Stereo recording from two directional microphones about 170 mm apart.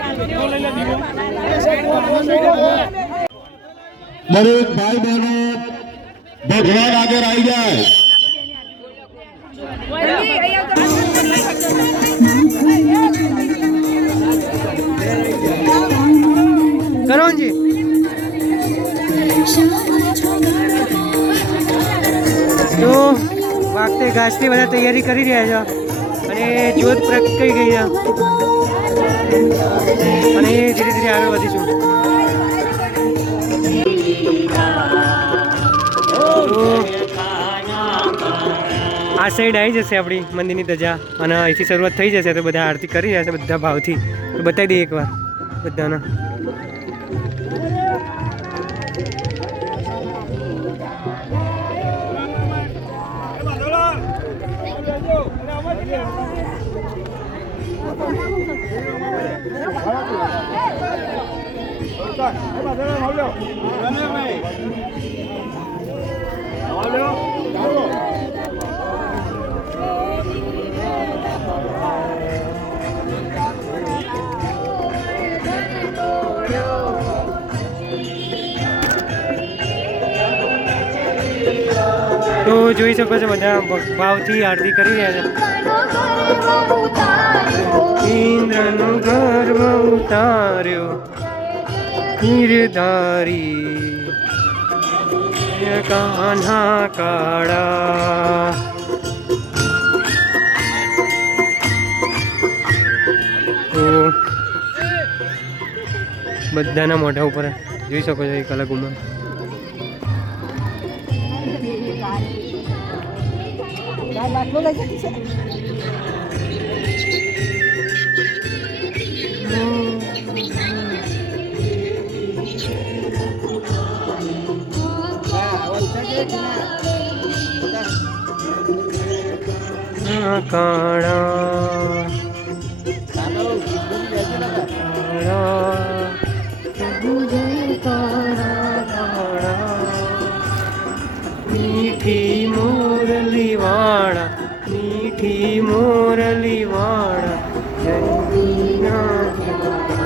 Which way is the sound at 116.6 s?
80° left.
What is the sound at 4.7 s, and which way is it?
Speech, 85° left.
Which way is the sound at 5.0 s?
90° left.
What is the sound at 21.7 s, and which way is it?
Music, 70° left (ahead or behind).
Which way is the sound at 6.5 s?
90° left.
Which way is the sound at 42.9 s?
5° left (ahead or behind).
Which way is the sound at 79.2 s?
40° right (ahead or behind).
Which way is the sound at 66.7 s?
25° left (ahead or behind).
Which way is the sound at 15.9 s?
80° left.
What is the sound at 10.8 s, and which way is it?
Music, 90° left.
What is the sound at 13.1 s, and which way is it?
Music, 85° left.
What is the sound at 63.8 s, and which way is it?
Speech, 30° right (ahead or behind).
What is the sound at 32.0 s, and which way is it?
Music, 40° left (ahead or behind).